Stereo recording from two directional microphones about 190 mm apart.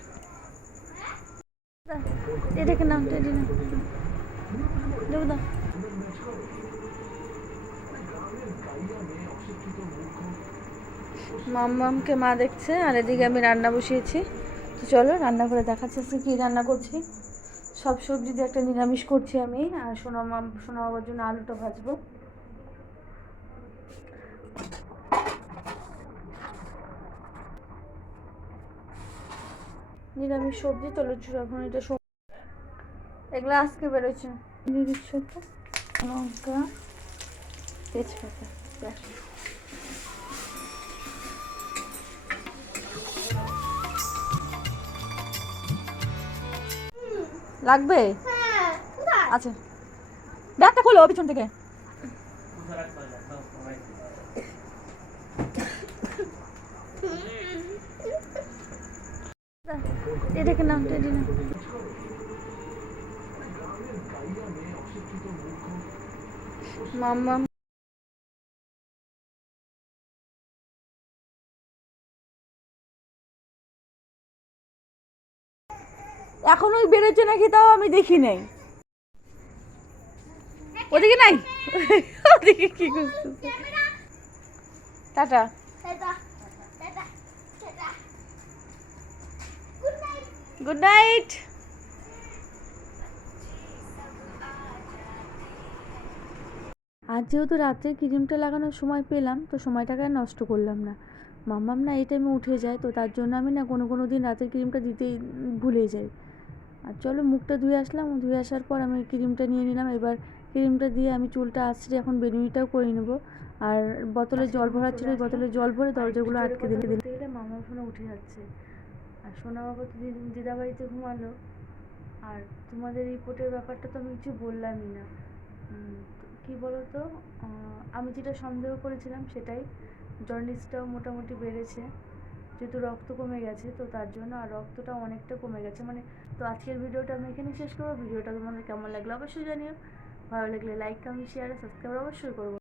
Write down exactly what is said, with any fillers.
ये देखना टेडी ना देखो ना মাম্মামকে মা দেখছে আর এদিকে আমি রান্না বসিয়েছি। তো চলো রান্না করে দেখাচ্ছি আজকে কী রান্না করছি। সব সবজি দিয়ে একটা নিরামিষ করছি আমি, আর সোনা মা সোনা বাবার জন্য আলুটা ভাজবো। নিরামিষ সবজি চলো এখন এটা এগুলো আজকে বেরোচ্ছে। লঙ্কা তেজপাতা লাগবে আচ্ছা ব্যাগটা খোলো পিছন থেকে। ये देखना टेडी ना মাম্মাম এখনো বেরোচ্ছে নাকি তাও আমি দেখি নাই। ওদিকে নাই ওদিকে কি করছো? Tata good night. আজ যেহেতু রাত্রে ক্রিমটা লাগানোর সময় পেলাম তো সময়টাকে নষ্ট করলাম না। মাম্মাম না এই টাইমে উঠে যায় তো তার জন্য আমি না কোনো কোনো দিন রাতের ক্রিমটা দিতেই ভুলে যাই। আর চলো মুখটা ধুয়ে আসলাম, ধুয়ে আসার পর আমি ক্রিমটা নিয়ে নিলাম। এবার ক্রিমটা দিয়ে আমি চুলটা আঁচড়ে এখন বেনুনিটাও করে নেবো। আর বোতলে জল ভরা ছিল, বোতলে জল ভরে দরজাগুলো আটকে দিতে দিতে গেলে মাম্মাম শোনা উঠে যাচ্ছে। আর সোনা বাবা তো দিদা বাড়িতে ঘুমালো। আর তোমাদের রিপোর্টের ব্যাপারটা তো আমি কিছু বললামই না। কি বলো তো, আমি যেটা সন্দেহ করেছিলাম সেটাই, জন্ডিসটাও মোটামুটি বেড়েছে যেহেতু রক্ত কমে গেছে তো তার জন্য, আর রক্তটা অনেকটা কমে গেছে মানে। তো আজকের ভিডিওটা আমি এখানে শেষ করবো। ভিডিওটা তোমাদের কেমন লাগলো অবশ্যই জানিও, ভালো লাগলে লাইক কমেন্ট শেয়ার সাবস্ক্রাইব অবশ্যই করবো।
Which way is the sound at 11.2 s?
Centre (ahead or behind).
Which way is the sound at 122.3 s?
Centre (ahead or behind).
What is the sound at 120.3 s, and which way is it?
A woman's voice, centre (ahead or behind).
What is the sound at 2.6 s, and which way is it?
A woman's voice, 15° right (ahead or behind).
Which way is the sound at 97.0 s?
20° left (ahead or behind).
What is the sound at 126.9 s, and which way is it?
A woman's voice, centre (ahead or behind).